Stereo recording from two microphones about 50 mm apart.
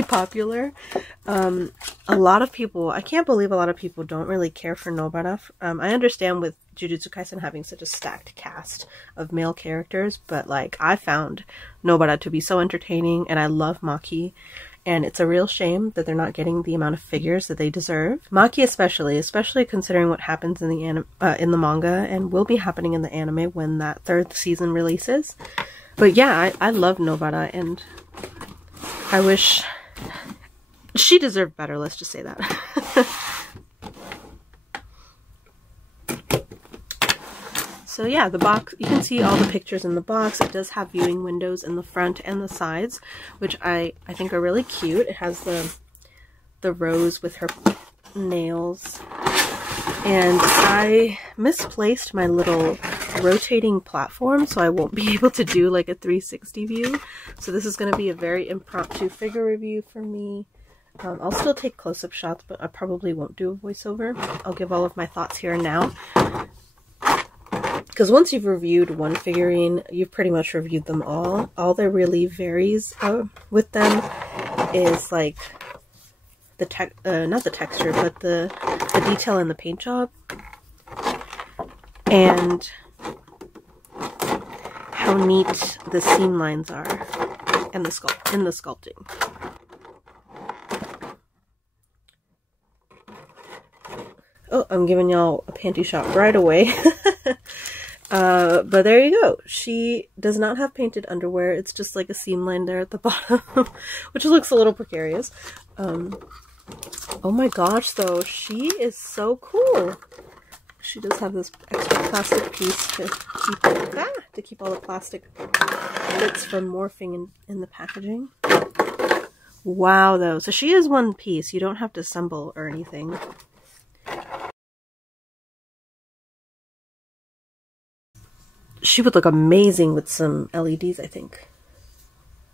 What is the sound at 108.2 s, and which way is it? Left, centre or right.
Speech, right.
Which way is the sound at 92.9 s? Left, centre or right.
Right.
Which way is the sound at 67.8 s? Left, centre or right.
Right.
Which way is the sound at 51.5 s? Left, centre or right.
Right.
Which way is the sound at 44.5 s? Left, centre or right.
Right.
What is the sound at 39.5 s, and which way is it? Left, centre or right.
Speech, right.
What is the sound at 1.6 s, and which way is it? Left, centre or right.
Speech, left.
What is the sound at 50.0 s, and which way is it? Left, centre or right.
Speech, right.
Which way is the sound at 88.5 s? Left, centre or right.
Right.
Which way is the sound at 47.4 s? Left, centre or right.
Centre.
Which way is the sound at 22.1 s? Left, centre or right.
Right.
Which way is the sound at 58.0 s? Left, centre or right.
Right.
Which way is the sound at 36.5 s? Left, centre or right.
Right.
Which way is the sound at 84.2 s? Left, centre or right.
Centre.